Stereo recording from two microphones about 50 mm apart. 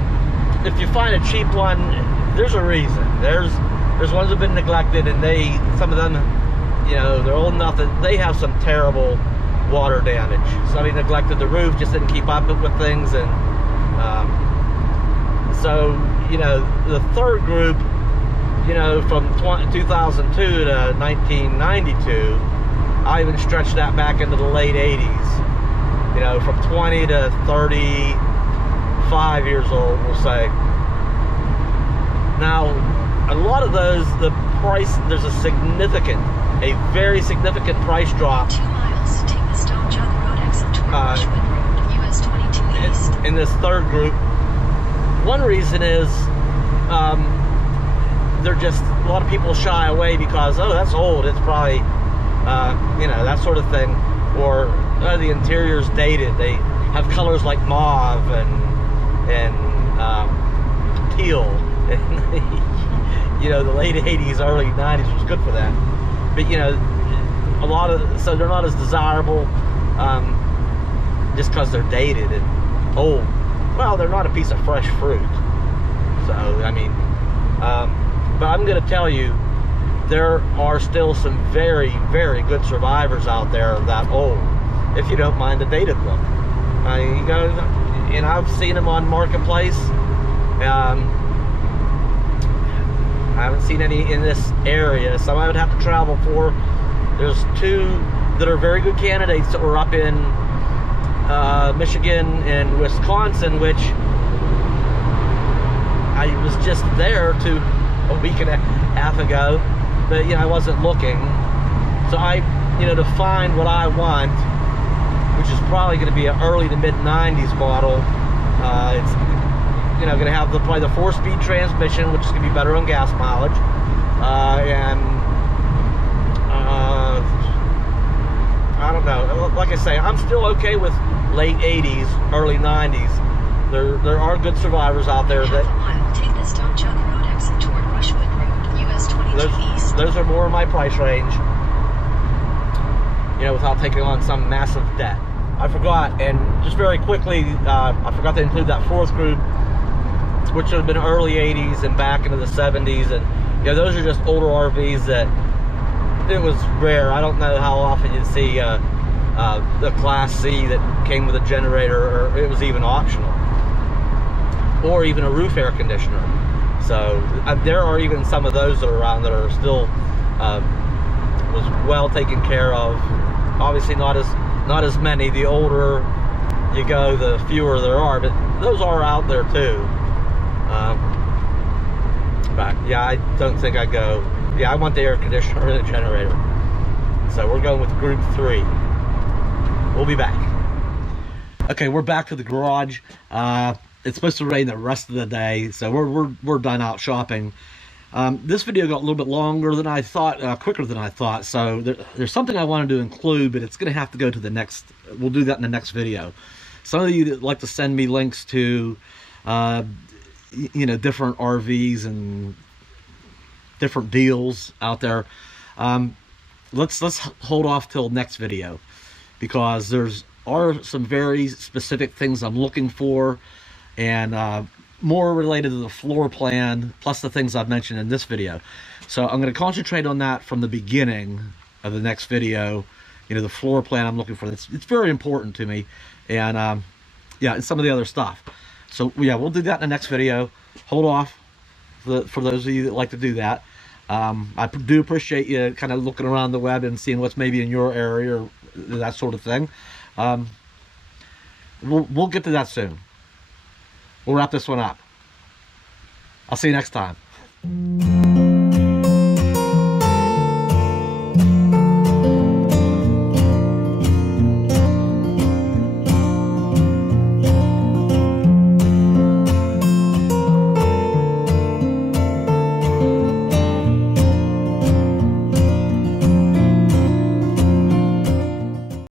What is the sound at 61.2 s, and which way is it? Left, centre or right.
Vehicle, centre.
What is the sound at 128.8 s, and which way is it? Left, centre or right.
Speech, left.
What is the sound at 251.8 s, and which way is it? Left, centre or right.
Speech, centre.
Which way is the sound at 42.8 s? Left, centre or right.
Centre.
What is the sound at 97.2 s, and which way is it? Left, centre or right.
Speech, left.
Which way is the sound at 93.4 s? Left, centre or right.
Left.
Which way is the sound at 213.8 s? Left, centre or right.
Centre.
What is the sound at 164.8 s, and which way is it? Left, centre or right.
Speech, centre.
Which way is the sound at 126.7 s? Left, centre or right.
Centre.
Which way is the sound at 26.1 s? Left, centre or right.
Left.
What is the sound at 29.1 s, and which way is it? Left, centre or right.
Speech, centre.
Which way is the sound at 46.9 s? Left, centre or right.
Centre.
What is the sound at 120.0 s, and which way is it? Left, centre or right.
Speech, centre.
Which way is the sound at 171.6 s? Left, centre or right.
Centre.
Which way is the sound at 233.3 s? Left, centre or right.
Centre.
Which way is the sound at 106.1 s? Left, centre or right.
Centre.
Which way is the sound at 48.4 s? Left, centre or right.
Centre.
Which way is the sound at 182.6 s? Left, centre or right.
Centre.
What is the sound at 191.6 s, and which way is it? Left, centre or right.
Speech, centre.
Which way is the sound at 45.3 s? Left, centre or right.
Centre.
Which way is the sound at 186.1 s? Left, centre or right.
Left.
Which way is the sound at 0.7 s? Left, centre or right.
Centre.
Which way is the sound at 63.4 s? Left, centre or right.
Centre.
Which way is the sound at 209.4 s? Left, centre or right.
Centre.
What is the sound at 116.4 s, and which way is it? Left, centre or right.
Speech, left.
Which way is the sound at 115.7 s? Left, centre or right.
Left.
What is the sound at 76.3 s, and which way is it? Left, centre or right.
Speech, centre.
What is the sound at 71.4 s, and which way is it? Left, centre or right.
Speech, centre.